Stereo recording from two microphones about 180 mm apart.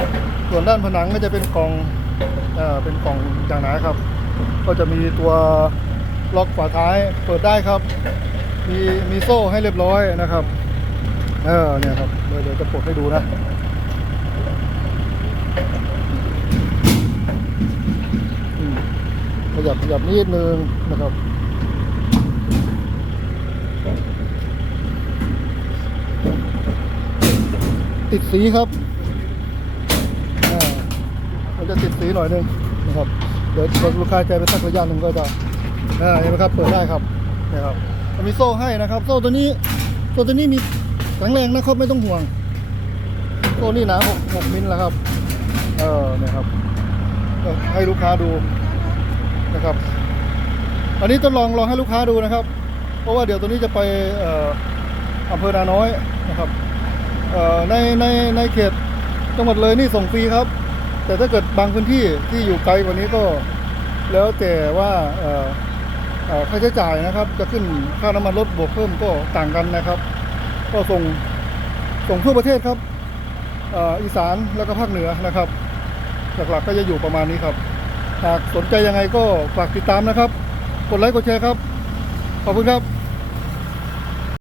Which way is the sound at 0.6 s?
5° left (ahead or behind).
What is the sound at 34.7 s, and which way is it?
Speech, 25° right (ahead or behind).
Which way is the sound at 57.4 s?
5° right (ahead or behind).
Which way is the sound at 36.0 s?
60° right (ahead or behind).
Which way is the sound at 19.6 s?
25° right (ahead or behind).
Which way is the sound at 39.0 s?
30° right (ahead or behind).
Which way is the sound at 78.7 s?
10° right (ahead or behind).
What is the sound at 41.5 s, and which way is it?
Speech, 60° right (ahead or behind).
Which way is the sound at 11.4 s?
15° right (ahead or behind).